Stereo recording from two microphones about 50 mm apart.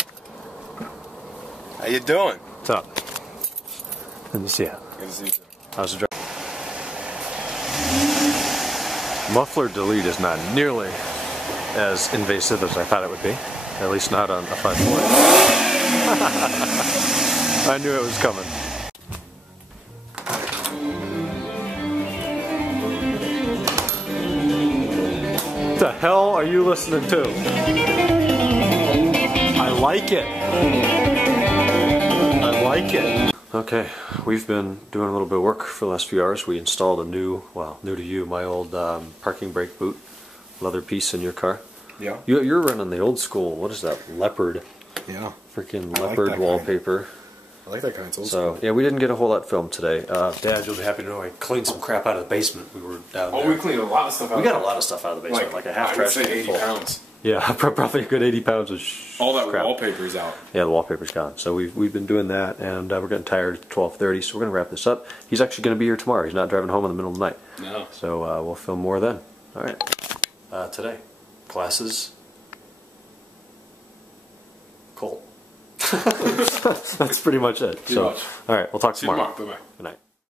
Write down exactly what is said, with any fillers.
How you doing? What's up? Good to see you. Good to see you too. How's the drive? Muffler delete is not nearly as invasive as I thought it would be. At least not on a five forty. I knew it was coming. What the hell are you listening to? I like it. I like it. Okay, we've been doing a little bit of work for the last few hours. We installed a new, well, new to you, my old um, parking brake boot, leather piece in your car. Yeah. You, you're running the old school, what is that, leopard? Yeah. Freaking leopard like wallpaper. Kind. I like that kind of old So, school. Yeah, we didn't get a whole lot filmed today. Uh, Dad, you'll be happy to know I cleaned some crap out of the basement. We were down oh, there. Oh, we cleaned a lot of stuff out. We got a lot of stuff out of the basement, like, like a half trash can full. I would say eighty pounds. Yeah, probably a good eighty pounds of sh All that crap. Wallpaper's out. Yeah, the wallpaper's gone. So we've, we've been doing that, and uh, we're getting tired at twelve thirty, so we're going to wrap this up. He's actually going to be here tomorrow. He's not driving home in the middle of the night. No. So uh, we'll film more then. All right. Uh, today, classes. Colt. That's pretty much it. So, all right, we'll talk tomorrow. Good night.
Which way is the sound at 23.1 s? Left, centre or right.
Centre.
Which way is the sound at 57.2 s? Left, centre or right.
Left.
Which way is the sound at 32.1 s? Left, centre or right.
Centre.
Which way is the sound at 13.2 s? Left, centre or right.
Centre.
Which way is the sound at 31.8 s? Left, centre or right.
Left.